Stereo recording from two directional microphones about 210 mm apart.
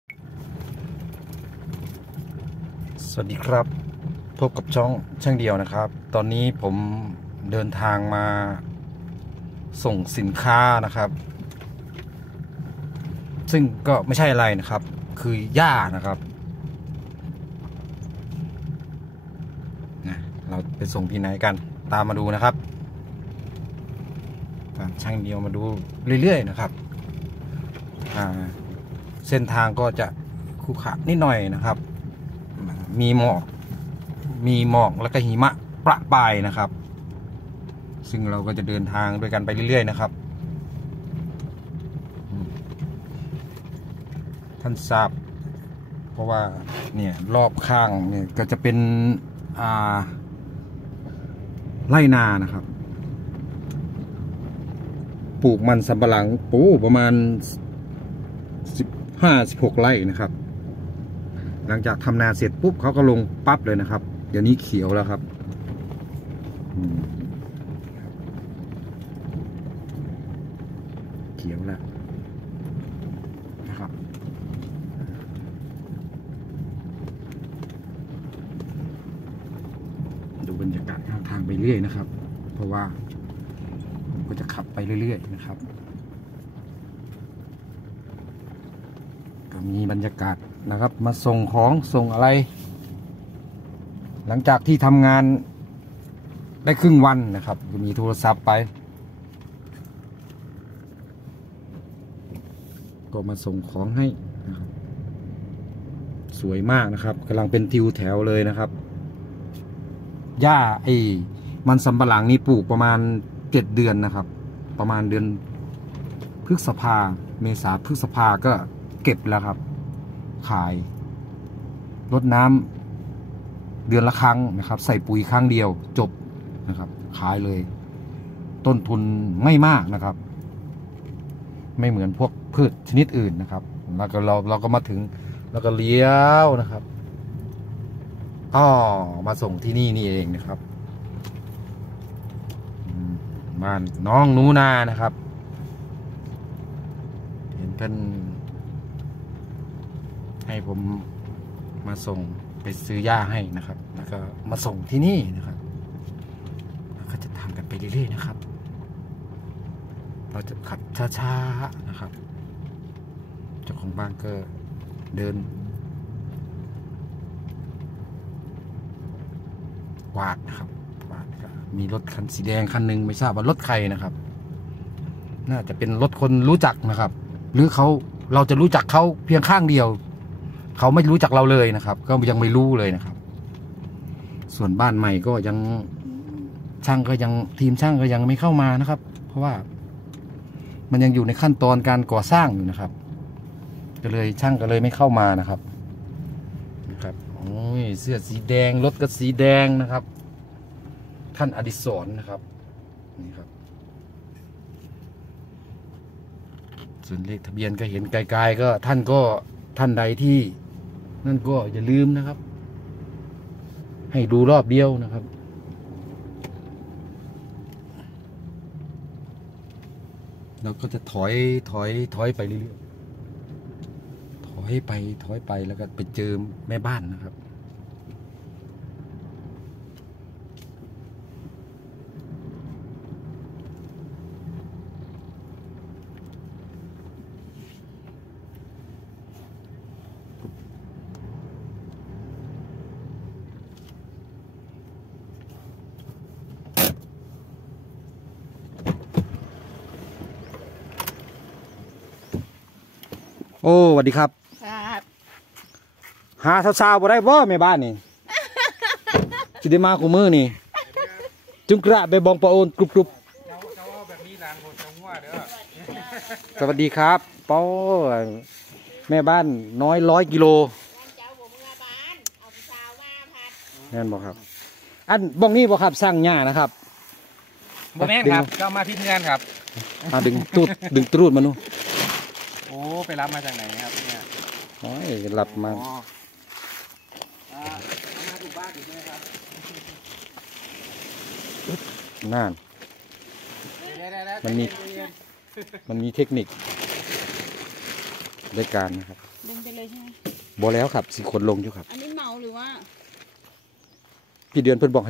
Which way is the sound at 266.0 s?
Centre (ahead or behind).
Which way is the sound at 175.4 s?
10° left (ahead or behind).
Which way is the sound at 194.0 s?
5° left (ahead or behind).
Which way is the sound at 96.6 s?
20° left (ahead or behind).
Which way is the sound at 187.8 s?
Centre (ahead or behind).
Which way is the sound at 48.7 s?
Centre (ahead or behind).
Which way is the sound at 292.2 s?
25° left (ahead or behind).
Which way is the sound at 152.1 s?
10° left (ahead or behind).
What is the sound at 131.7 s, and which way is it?
Speech, 10° left (ahead or behind).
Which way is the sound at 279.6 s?
30° left (ahead or behind).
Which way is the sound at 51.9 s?
10° left (ahead or behind).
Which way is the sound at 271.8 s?
25° left (ahead or behind).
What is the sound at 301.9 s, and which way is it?
Speech, 50° left (ahead or behind).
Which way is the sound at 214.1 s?
5° left (ahead or behind).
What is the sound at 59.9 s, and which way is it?
Speech, 15° left (ahead or behind).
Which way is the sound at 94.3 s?
15° left (ahead or behind).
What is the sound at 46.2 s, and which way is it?
Speech, 25° left (ahead or behind).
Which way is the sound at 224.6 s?
25° left (ahead or behind).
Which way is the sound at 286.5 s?
15° left (ahead or behind).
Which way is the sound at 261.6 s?
25° left (ahead or behind).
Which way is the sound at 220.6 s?
25° left (ahead or behind).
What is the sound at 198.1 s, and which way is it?
Speech, 20° left (ahead or behind).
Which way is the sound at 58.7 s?
25° left (ahead or behind).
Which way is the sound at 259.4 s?
25° left (ahead or behind).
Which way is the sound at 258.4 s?
5° left (ahead or behind).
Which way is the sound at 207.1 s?
Centre (ahead or behind).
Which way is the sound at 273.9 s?
15° left (ahead or behind).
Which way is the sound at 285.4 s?
20° left (ahead or behind).